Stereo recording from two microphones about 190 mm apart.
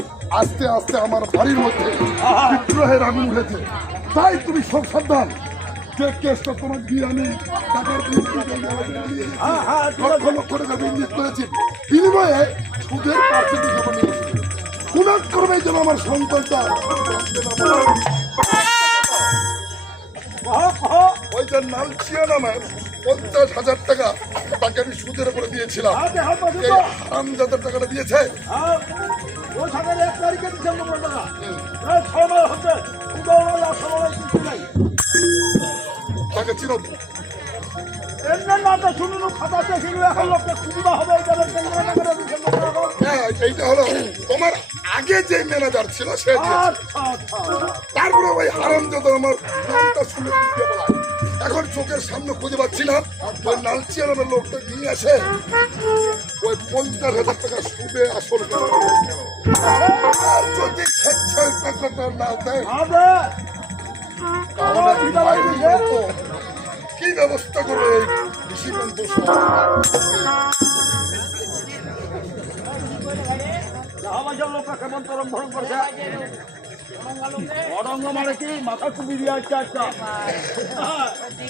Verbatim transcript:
আস্তে আস্তে আমার বাড়ির মধ্যে বিদ্রোহের আগুন উঠেছে। তাই তুমি সব সাবধান, যে কেসটা তোমার দিয়ে আমি টাকার লক্ষ লক্ষ টাকা ইনভেস্ট করেছি, বিনিময়ে সুদের পার্সেন্টেজ জমা নিয়েছি। কোনক্রমে যেন আমার সন্তানটা ওই যে নালচিয়া নামে পঞ্চাশ হাজার টাকা তাকে আমি সুদের উপরে দিয়েছিলাম, এই হারামজাদার টাকাটা দিয়েছে। তাকে চিনো এইটা হলো তোমার আগে যে ম্যানেজার ছিল সে, তারপরে ওই হারামজাদা আমার নামটা শুনে এখন চোখের সামনে খুঁজে পাচ্ছি না। ওই নালচিয়া নামের লোকটা নিয়ে আসে ওই পঞ্চাশ হাজার টাকা সুদে আসল যদি টাকাটা না দেয় কি ব্যবস্থা করবে এই কৃষিকান্ত লোকটা কেমন তরম ভরণ করছে? অরঙ্গ মানে কি মাথা টুপি দিয়ে আসছে একটা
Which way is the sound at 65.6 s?
5° right (ahead or behind).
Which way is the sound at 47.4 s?
20° right (ahead or behind).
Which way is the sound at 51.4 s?
Centre (ahead or behind).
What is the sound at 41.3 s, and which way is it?
Music, 20° right (ahead or behind).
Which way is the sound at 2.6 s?
5° right (ahead or behind).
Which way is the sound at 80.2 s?
50° left (ahead or behind).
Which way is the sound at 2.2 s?
10° left (ahead or behind).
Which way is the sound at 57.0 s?
Centre (ahead or behind).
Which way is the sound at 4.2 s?
15° right (ahead or behind).